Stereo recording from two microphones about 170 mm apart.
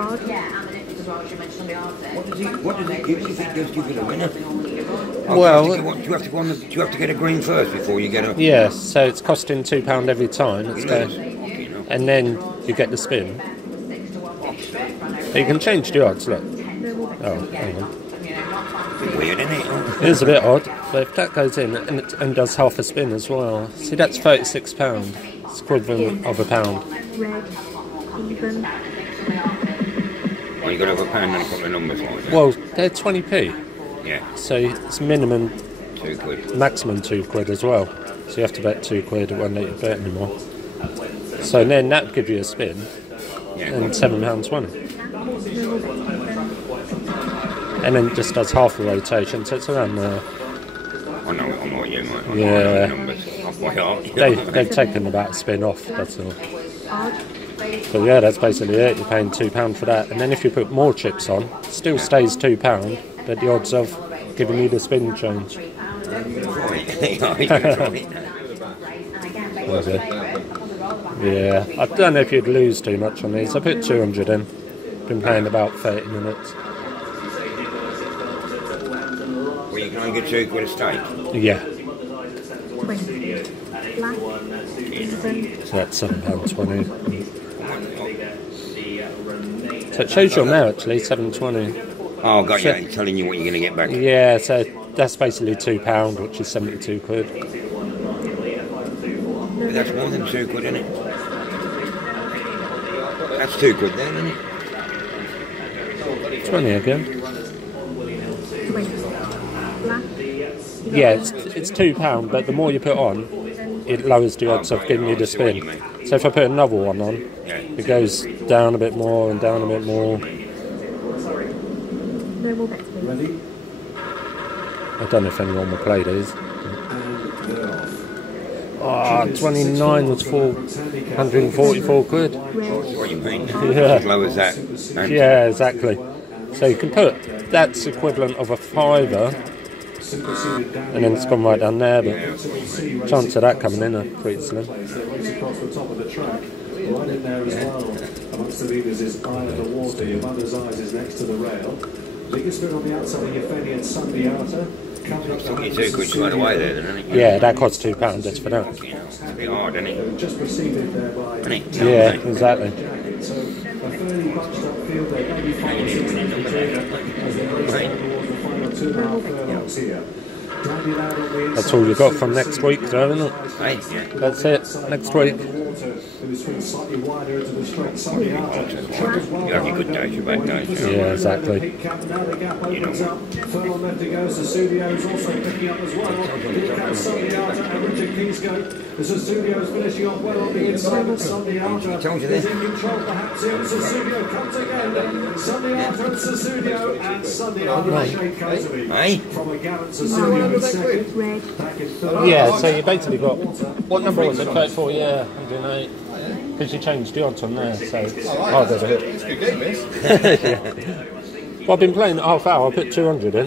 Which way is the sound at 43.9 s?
Centre (ahead or behind).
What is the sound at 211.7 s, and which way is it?
Speech, 5° right (ahead or behind).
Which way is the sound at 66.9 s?
45° right (ahead or behind).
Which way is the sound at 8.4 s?
Centre (ahead or behind).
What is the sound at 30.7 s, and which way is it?
Speech, 55° right (ahead or behind).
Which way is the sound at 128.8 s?
10° left (ahead or behind).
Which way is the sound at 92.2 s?
45° right (ahead or behind).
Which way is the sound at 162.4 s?
10° right (ahead or behind).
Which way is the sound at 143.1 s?
10° left (ahead or behind).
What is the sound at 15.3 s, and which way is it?
Speech, 5° left (ahead or behind).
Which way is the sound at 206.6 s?
35° right (ahead or behind).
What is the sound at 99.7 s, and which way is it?
A man's voice, 50° right (ahead or behind).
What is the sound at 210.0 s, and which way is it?
Speech, 45° right (ahead or behind).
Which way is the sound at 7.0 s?
55° right (ahead or behind).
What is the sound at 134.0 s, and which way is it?
A man's voice, 50° right (ahead or behind).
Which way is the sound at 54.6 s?
5° left (ahead or behind).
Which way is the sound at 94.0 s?
10° left (ahead or behind).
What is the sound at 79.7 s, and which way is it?
Speech, 50° right (ahead or behind).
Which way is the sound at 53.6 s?
55° right (ahead or behind).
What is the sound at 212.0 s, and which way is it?
Speech, 20° right (ahead or behind).